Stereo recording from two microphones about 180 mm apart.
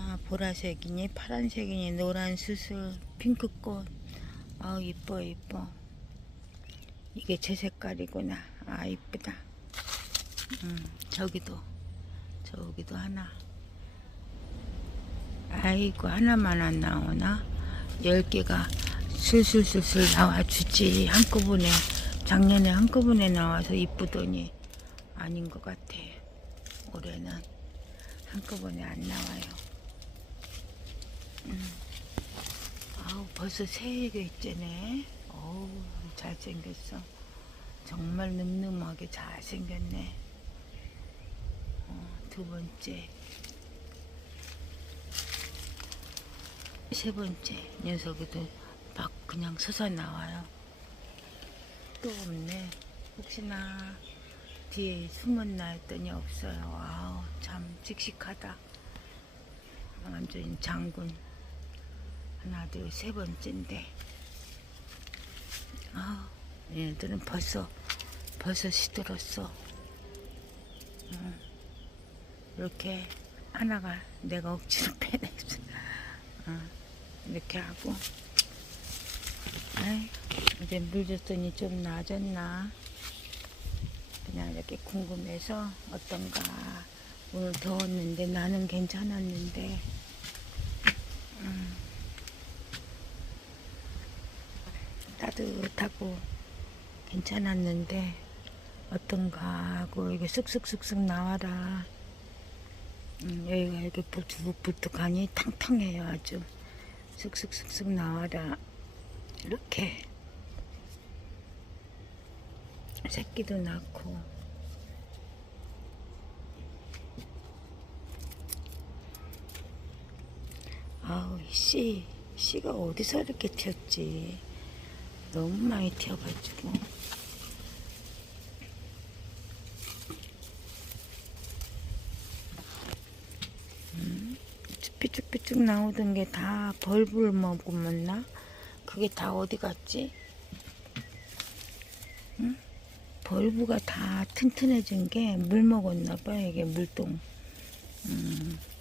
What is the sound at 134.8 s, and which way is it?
Whispering, 20° right (ahead or behind).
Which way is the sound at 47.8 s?
10° right (ahead or behind).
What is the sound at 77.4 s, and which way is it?
Speech, 15° right (ahead or behind).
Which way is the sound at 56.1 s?
5° left (ahead or behind).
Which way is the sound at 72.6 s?
15° right (ahead or behind).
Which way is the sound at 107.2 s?
5° right (ahead or behind).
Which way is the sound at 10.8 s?
20° right (ahead or behind).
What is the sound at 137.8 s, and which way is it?
Speech, 10° right (ahead or behind).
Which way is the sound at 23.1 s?
10° left (ahead or behind).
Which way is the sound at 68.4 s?
20° right (ahead or behind).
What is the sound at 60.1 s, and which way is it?
Speech, 5° right (ahead or behind).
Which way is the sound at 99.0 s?
10° right (ahead or behind).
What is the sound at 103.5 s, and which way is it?
Speech, centre (ahead or behind).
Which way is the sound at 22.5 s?
20° left (ahead or behind).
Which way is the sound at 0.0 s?
Centre (ahead or behind).